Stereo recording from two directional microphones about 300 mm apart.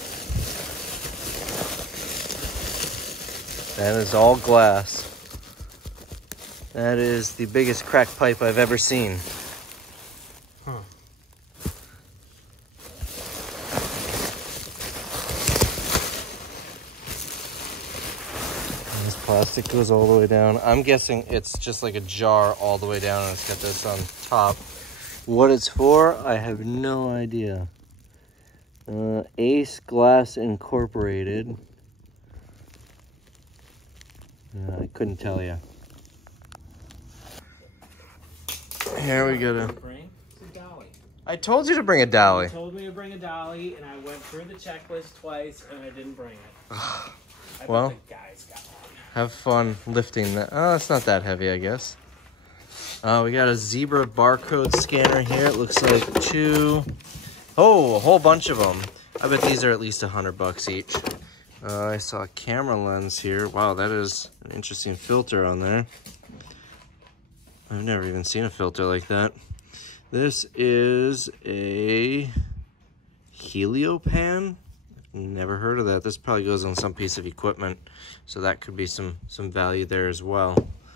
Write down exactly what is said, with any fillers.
That is all glass. That is the biggest crack pipe I've ever seen. Huh. And this plastic goes all the way down. I'm guessing it's just like a jar all the way down, and it's got this on top. What it's for, I have no idea. Uh, Ace Glass Incorporated. Uh, I couldn't tell you. Here we go. To... It's a dolly. I told you to bring a dolly. You told me to bring a dolly, and I went through the checklist twice, and I didn't bring it. I well, bet the guys got one. Have fun lifting that. Oh, it's not that heavy, I guess. Uh, we got a Zebra barcode scanner here. It looks like two. Oh, a whole bunch of them. I bet these are at least a hundred bucks each. Uh, I saw a camera lens here. Wow, that is an interesting filter on there. I've never even seen a filter like that. This is a Heliopan. Never heard of that. This probably goes on some piece of equipment, so that could be some some value there as well.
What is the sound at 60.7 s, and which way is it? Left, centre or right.
Speech, centre.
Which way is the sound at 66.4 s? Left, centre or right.
Left.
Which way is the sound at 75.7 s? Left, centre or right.
Left.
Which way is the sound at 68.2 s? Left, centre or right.
Left.